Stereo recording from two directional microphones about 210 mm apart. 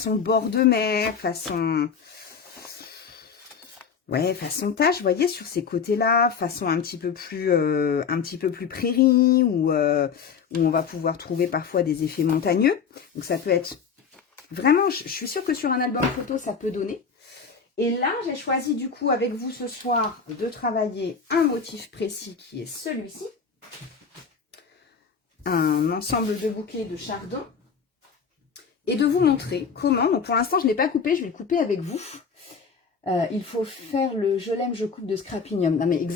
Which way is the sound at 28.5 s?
55° left (ahead or behind).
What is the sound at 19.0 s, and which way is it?
A woman's voice, 50° left (ahead or behind).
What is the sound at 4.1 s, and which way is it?
Speech, 50° left (ahead or behind).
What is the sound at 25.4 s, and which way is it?
A woman's voice, 45° left (ahead or behind).